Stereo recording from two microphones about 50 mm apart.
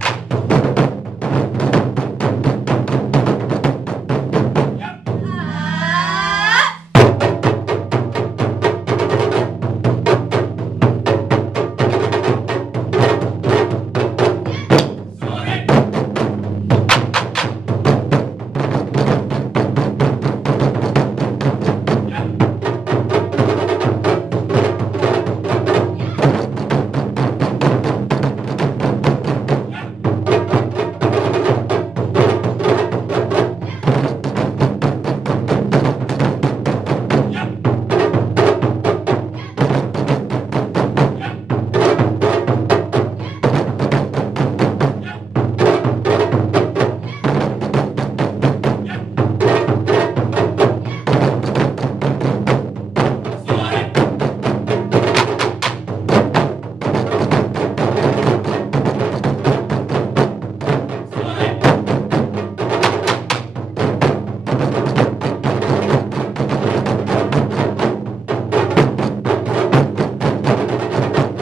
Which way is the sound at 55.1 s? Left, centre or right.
Centre.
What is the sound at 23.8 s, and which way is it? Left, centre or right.
Music, centre.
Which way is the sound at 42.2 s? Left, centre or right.
Centre.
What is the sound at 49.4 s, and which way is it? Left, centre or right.
Music, right.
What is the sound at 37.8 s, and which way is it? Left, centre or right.
Music, right.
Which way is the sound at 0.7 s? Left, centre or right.
Left.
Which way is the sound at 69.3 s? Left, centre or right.
Centre.